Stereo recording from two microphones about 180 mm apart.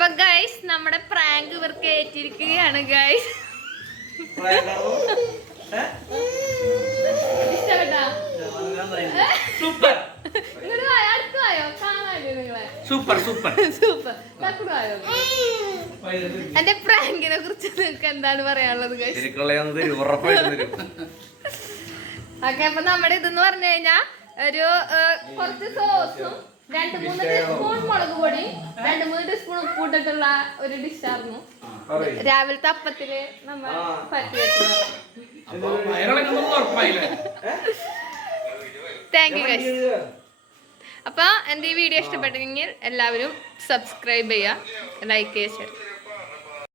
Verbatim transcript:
അപ്പൊ ഗൈസ് നമ്മുടെ പ്രാങ്ക് ഇവർക്ക് ഏറ്റിരിക്കുകയാണ് ഗൈസ്. Super super super. എന്റെ പ്രാങ്കിനെ കുറിച്ച് നിങ്ങൾക്ക് എന്താണ് പറയാനുള്ളത് ഗൈസ്? ഓക്കെ, അപ്പൊ നമ്മുടെ ഇതെന്ന് പറഞ്ഞു കഴിഞ്ഞാ ഒരു കുറച്ച് സോസും രണ്ട് മൂന്ന് ടീസ്പൂൺ മുളക് പൊടി രണ്ട് മൂന്ന് ടീസ്പൂൺ ഉപ്പിട്ടിട്ടുള്ള ഒരു ഡിഷായിരുന്നു. രാവിലത്തെ അപ്പത്തില് നമ്മൾ പറ്റി വെച്ചത്. Thank you guys. അപ്പൊ എന്റെ ഈ വീഡിയോ ഇഷ്ടപ്പെട്ടെങ്കിൽ എല്ലാവരും സബ്സ്ക്രൈബ് ചെയ്യുക, ലൈക്ക് ചെയ്യുക, ഷെയർ.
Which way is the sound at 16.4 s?
20° right (ahead or behind).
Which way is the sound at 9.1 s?
30° right (ahead or behind).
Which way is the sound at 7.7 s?
35° right (ahead or behind).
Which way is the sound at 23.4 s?
15° right (ahead or behind).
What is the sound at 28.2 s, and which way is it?
A woman's voice, 20° right (ahead or behind).